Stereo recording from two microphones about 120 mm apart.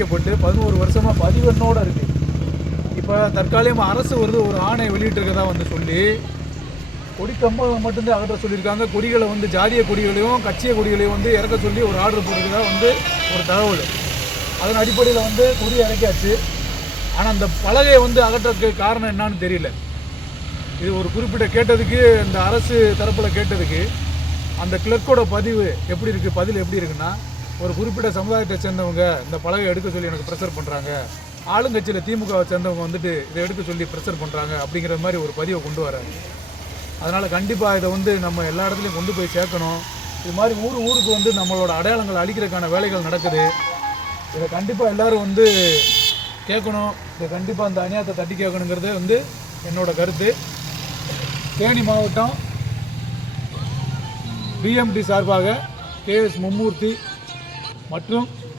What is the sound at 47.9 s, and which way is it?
Speech, 65° left (ahead or behind).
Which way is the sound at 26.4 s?
40° left (ahead or behind).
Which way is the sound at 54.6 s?
50° left (ahead or behind).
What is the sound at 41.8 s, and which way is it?
Speech, 35° left (ahead or behind).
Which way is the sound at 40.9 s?
45° left (ahead or behind).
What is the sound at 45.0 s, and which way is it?
Speech, 35° left (ahead or behind).